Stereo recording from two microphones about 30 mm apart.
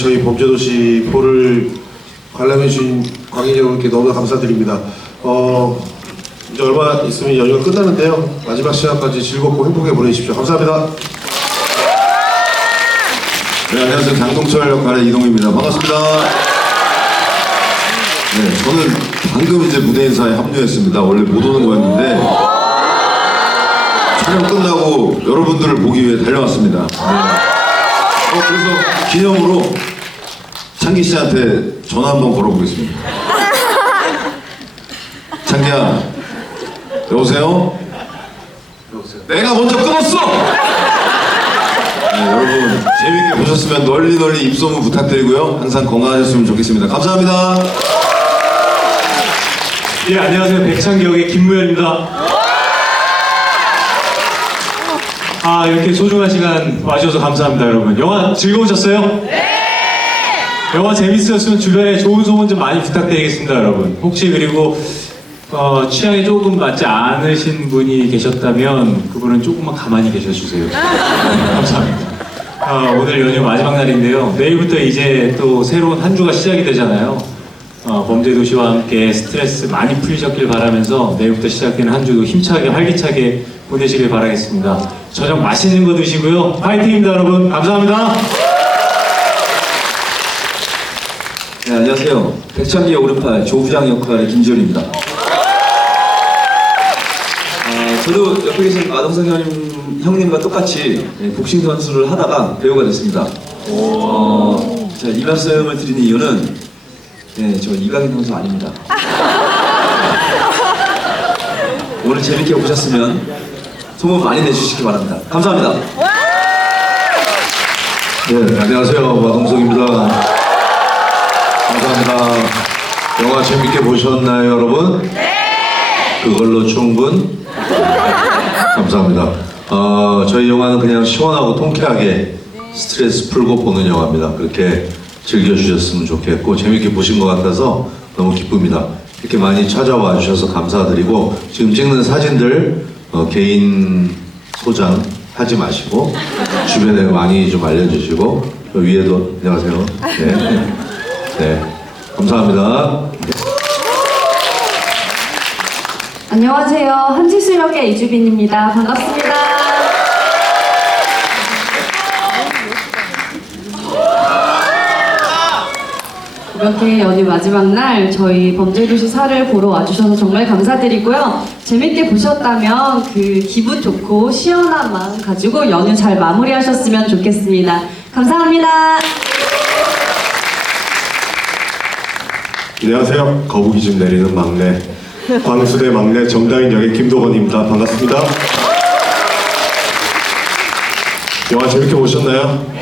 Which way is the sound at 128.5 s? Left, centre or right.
Centre.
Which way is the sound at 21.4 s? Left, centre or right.
Centre.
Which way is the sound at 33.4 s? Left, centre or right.
Centre.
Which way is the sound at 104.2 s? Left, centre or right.
Centre.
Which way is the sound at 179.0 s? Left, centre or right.
Centre.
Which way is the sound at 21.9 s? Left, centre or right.
Centre.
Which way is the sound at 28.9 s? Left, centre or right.
Centre.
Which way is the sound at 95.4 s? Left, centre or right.
Centre.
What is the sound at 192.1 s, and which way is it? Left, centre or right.
A man's voice, centre.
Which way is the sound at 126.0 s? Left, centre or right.
Centre.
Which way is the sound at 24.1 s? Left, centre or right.
Centre.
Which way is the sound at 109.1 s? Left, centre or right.
Centre.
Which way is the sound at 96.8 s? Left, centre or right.
Centre.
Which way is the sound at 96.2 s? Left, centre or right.
Centre.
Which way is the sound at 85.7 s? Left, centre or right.
Centre.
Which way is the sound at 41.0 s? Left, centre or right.
Centre.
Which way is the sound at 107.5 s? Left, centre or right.
Centre.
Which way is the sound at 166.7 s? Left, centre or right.
Centre.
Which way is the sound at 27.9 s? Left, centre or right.
Centre.